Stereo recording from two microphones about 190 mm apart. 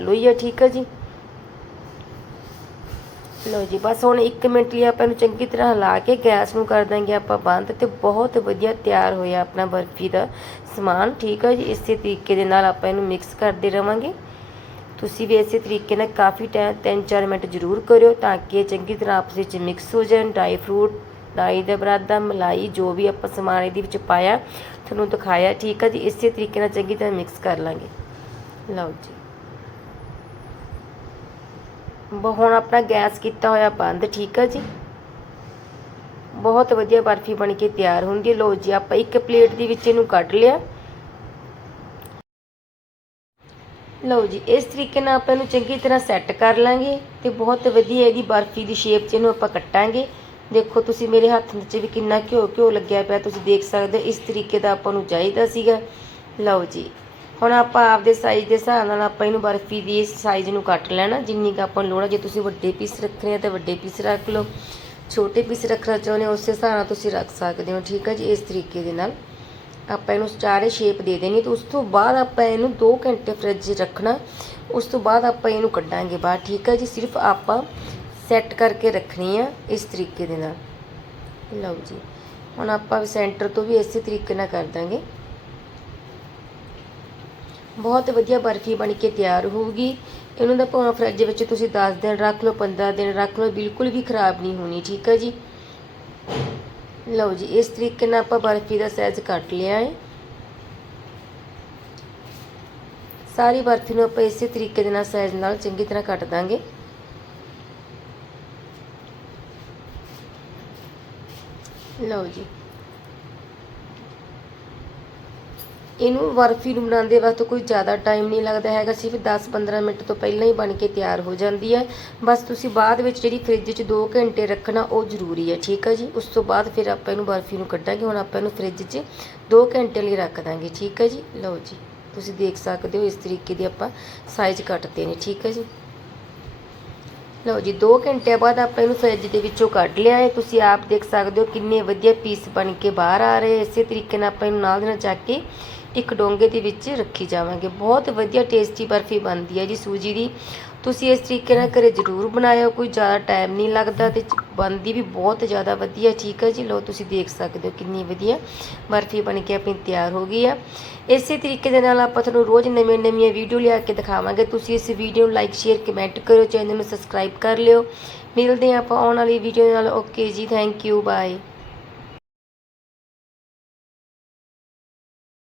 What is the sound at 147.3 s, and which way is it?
A woman's voice, centre (ahead or behind).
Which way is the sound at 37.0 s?
5° right (ahead or behind).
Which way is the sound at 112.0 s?
Centre (ahead or behind).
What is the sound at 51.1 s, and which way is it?
A woman's voice, 10° right (ahead or behind).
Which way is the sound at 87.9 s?
Centre (ahead or behind).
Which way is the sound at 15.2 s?
5° right (ahead or behind).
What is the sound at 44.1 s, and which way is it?
A woman's voice, 10° right (ahead or behind).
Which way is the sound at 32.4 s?
5° right (ahead or behind).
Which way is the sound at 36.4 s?
10° left (ahead or behind).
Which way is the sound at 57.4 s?
10° right (ahead or behind).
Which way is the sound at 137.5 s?
Centre (ahead or behind).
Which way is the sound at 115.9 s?
Centre (ahead or behind).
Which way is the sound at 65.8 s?
Centre (ahead or behind).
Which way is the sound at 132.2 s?
Centre (ahead or behind).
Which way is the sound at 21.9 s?
5° right (ahead or behind).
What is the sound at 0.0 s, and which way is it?
A woman's voice, 10° right (ahead or behind).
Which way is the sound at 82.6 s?
Centre (ahead or behind).